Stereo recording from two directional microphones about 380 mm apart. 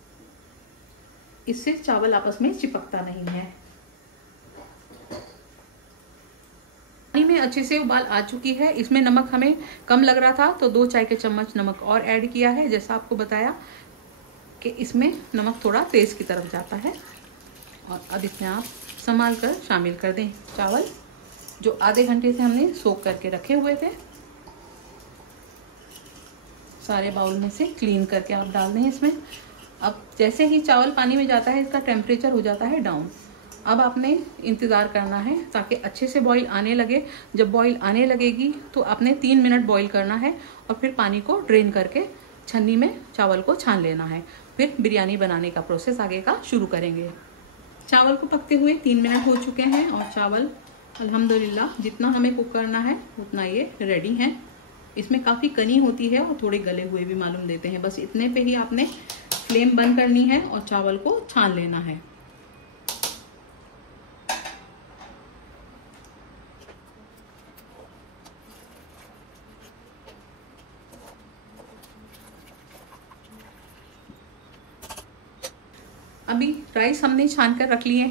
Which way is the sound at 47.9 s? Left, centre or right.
Left.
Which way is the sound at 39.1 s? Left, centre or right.
Right.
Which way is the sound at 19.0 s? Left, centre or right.
Right.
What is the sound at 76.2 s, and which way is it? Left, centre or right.
A woman's voice, right.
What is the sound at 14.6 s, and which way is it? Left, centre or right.
A woman's voice, right.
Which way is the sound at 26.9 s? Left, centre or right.
Right.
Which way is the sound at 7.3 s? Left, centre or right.
Right.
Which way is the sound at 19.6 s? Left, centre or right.
Right.